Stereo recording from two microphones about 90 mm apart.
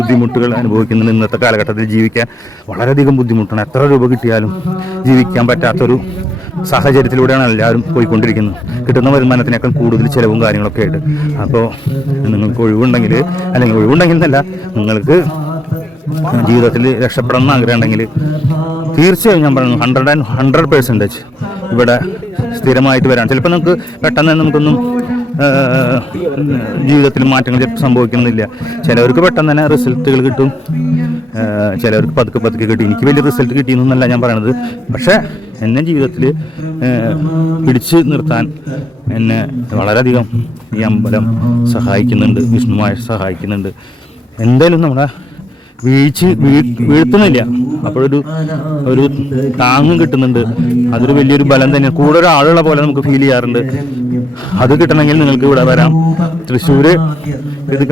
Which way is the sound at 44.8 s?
65° left (ahead or behind).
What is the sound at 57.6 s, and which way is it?
A man's voice, 40° left (ahead or behind).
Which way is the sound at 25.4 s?
40° left (ahead or behind).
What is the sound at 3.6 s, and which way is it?
A man's voice, 20° left (ahead or behind).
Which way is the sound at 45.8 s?
50° left (ahead or behind).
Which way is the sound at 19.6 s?
55° left (ahead or behind).